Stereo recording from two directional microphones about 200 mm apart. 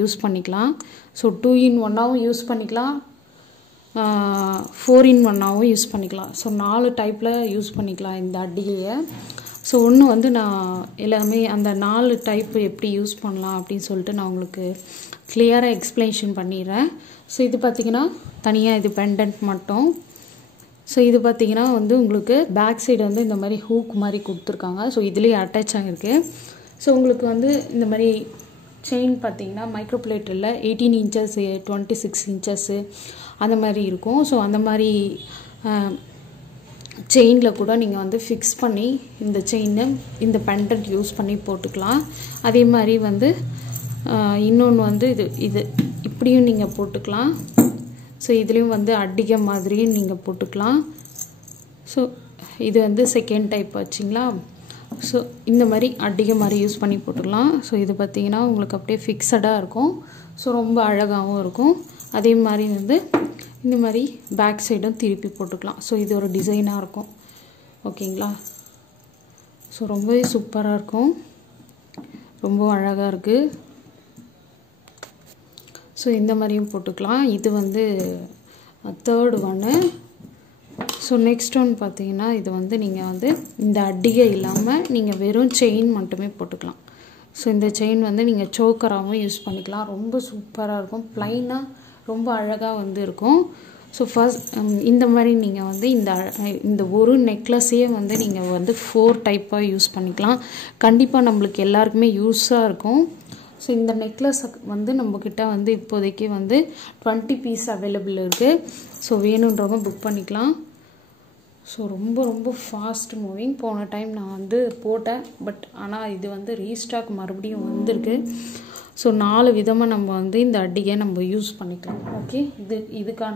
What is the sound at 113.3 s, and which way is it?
A woman's voice, 5° left (ahead or behind).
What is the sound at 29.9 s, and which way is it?
A woman's voice, 25° left (ahead or behind).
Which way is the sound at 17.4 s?
25° left (ahead or behind).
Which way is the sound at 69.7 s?
35° left (ahead or behind).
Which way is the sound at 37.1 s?
45° left (ahead or behind).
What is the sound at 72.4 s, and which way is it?
A woman's voice, 45° left (ahead or behind).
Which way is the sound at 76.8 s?
40° left (ahead or behind).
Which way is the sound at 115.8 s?
Centre (ahead or behind).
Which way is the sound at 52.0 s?
40° left (ahead or behind).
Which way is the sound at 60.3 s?
15° left (ahead or behind).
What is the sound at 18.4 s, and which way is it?
A woman's voice, 45° left (ahead or behind).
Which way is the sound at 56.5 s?
55° left (ahead or behind).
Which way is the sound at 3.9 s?
40° left (ahead or behind).